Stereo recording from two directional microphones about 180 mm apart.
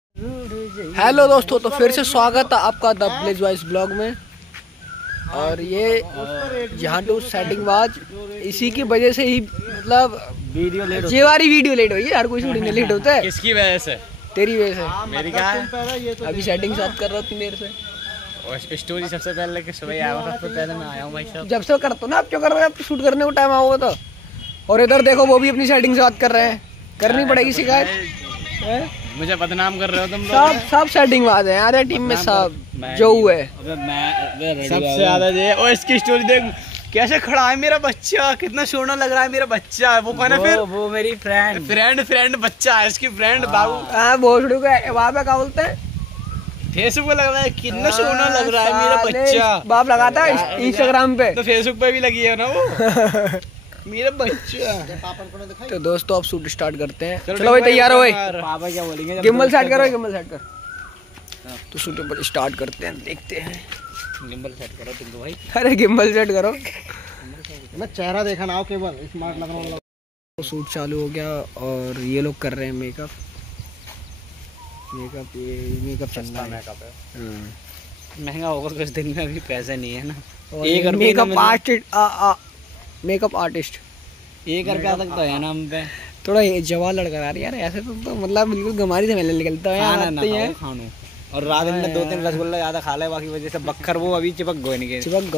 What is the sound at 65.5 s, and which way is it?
Speech, 15° left (ahead or behind).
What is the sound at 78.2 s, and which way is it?
Speech, 20° right (ahead or behind).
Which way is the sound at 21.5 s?
Centre (ahead or behind).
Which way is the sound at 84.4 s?
50° right (ahead or behind).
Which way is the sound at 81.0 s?
15° left (ahead or behind).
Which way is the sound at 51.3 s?
45° right (ahead or behind).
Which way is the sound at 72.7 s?
10° left (ahead or behind).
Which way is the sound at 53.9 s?
30° right (ahead or behind).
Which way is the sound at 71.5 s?
5° right (ahead or behind).